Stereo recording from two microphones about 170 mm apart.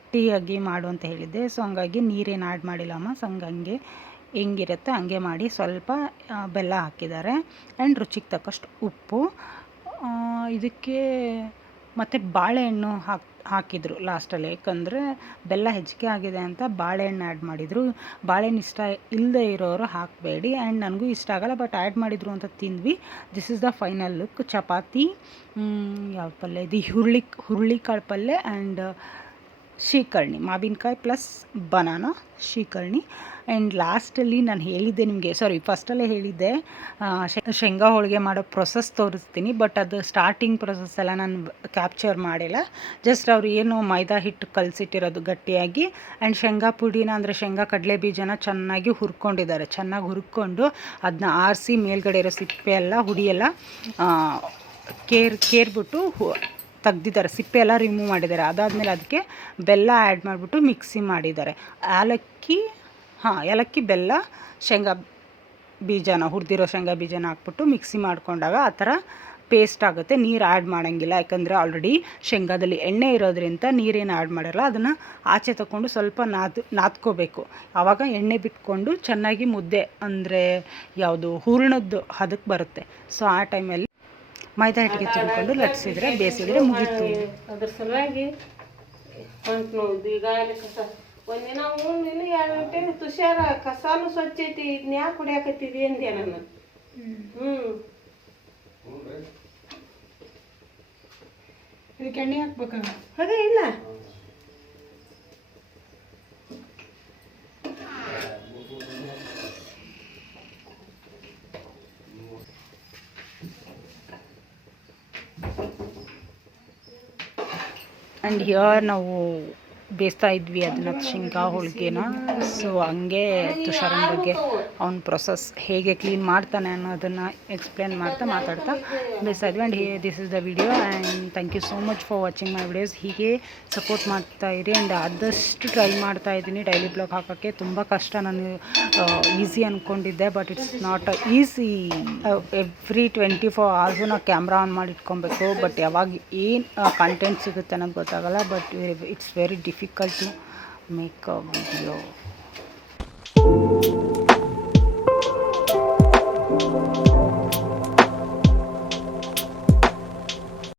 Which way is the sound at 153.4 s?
Centre (ahead or behind).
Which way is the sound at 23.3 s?
10° right (ahead or behind).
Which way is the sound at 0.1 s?
15° right (ahead or behind).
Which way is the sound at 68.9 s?
15° right (ahead or behind).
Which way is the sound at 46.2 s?
15° right (ahead or behind).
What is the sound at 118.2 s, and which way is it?
Speech, 10° right (ahead or behind).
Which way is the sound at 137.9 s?
10° right (ahead or behind).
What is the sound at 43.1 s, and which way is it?
Speech, 10° right (ahead or behind).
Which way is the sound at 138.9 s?
20° right (ahead or behind).